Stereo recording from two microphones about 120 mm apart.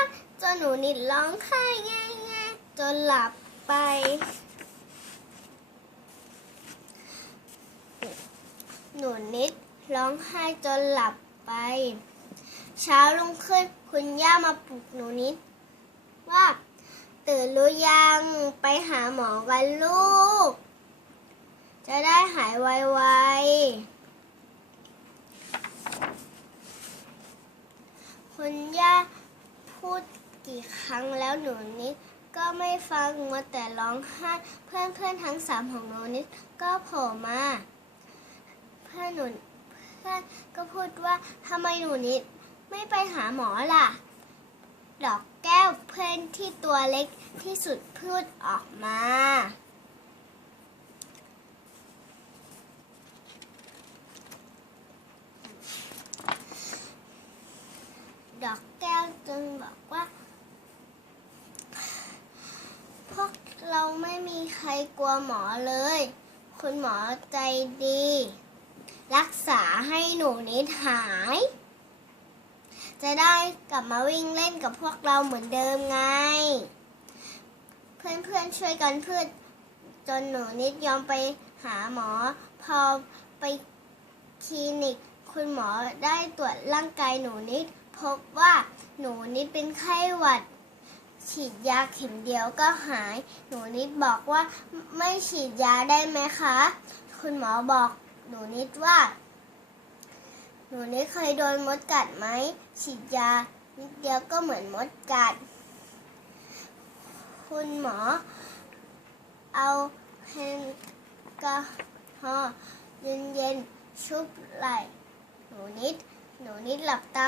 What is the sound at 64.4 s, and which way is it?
A child's voice, 15° right (ahead or behind).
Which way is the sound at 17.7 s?
15° right (ahead or behind).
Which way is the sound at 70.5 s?
20° right (ahead or behind).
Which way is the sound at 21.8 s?
15° right (ahead or behind).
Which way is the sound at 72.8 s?
15° right (ahead or behind).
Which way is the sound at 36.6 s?
15° right (ahead or behind).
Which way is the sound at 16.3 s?
25° right (ahead or behind).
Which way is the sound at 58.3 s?
20° right (ahead or behind).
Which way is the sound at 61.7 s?
15° right (ahead or behind).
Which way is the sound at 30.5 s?
10° right (ahead or behind).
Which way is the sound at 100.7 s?
15° right (ahead or behind).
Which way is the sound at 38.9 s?
15° right (ahead or behind).